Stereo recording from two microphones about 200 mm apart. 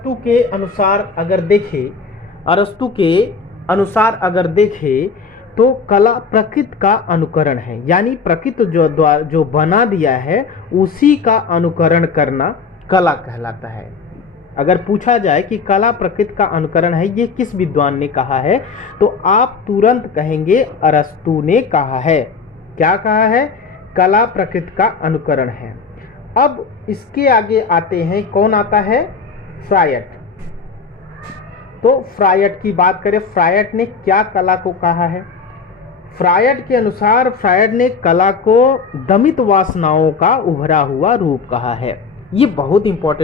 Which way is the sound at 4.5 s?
40° left (ahead or behind).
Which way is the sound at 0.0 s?
45° left (ahead or behind).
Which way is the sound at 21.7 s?
35° left (ahead or behind).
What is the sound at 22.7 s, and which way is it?
A man's voice, 45° left (ahead or behind).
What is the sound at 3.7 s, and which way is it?
A man's voice, 10° left (ahead or behind).